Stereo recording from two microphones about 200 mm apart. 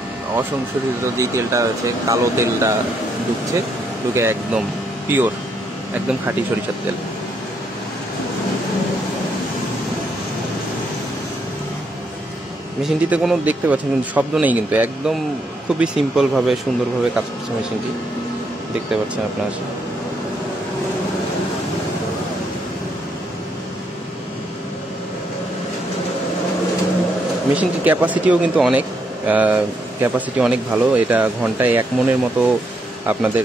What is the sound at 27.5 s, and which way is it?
Speech, 5° right (ahead or behind).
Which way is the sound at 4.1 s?
10° right (ahead or behind).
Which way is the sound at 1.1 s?
15° right (ahead or behind).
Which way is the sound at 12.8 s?
Centre (ahead or behind).